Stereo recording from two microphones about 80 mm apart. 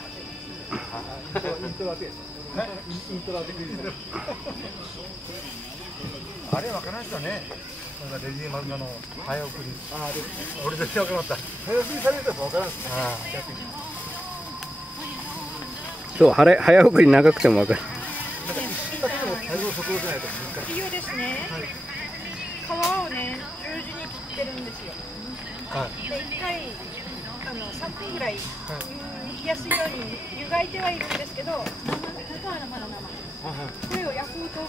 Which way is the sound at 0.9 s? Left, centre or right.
Centre.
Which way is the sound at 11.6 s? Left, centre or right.
Centre.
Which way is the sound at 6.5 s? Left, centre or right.
Centre.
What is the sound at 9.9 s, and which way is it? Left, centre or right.
Speech, centre.